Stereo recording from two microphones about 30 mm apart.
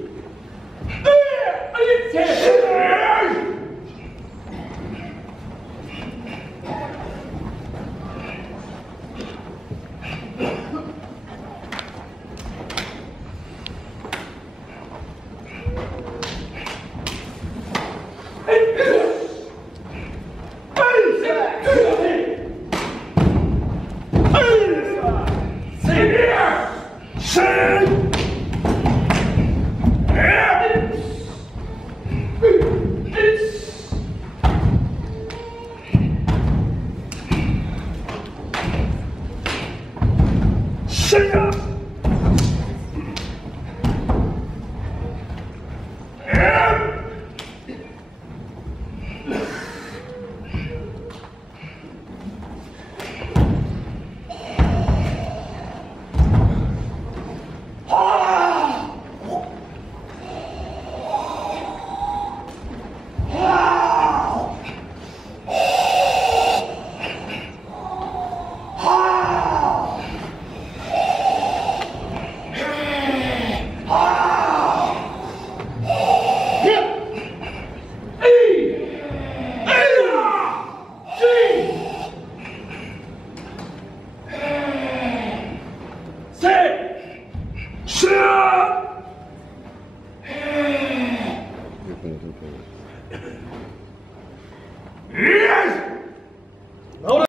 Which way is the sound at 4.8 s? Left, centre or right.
Centre.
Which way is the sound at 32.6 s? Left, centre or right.
Centre.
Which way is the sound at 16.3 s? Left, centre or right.
Centre.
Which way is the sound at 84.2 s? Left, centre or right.
Centre.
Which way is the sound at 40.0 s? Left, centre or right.
Right.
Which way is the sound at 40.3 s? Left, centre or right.
Centre.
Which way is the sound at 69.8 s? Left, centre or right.
Centre.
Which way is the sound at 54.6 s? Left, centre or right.
Right.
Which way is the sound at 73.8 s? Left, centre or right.
Right.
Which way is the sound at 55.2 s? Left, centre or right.
Right.